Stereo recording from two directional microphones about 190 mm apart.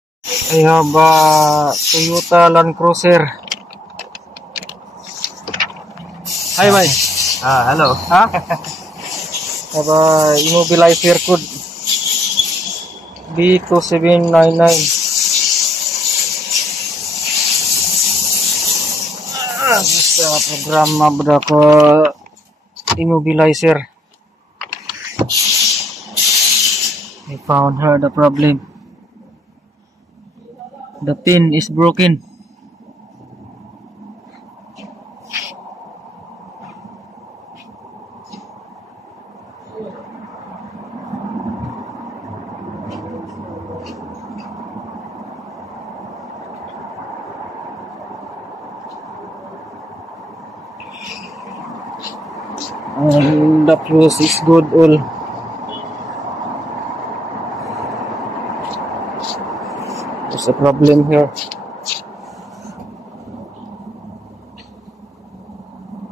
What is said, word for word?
I have a Toyota Land Cruiser. Hi, bhai. Ah, hello. Huh? Have a immobilize here code B two seven nine nine. Bisa program abda ke immobilizer. I found her the problem. The pin is broken. And the fuse is good all. There's a problem here.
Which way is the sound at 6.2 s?
Centre (ahead or behind).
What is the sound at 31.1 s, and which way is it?
A man's voice, 15° right (ahead or behind).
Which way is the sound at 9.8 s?
15° right (ahead or behind).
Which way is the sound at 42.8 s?
Centre (ahead or behind).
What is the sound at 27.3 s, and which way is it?
Speech, 15° right (ahead or behind).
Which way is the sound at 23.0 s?
Centre (ahead or behind).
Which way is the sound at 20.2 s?
Centre (ahead or behind).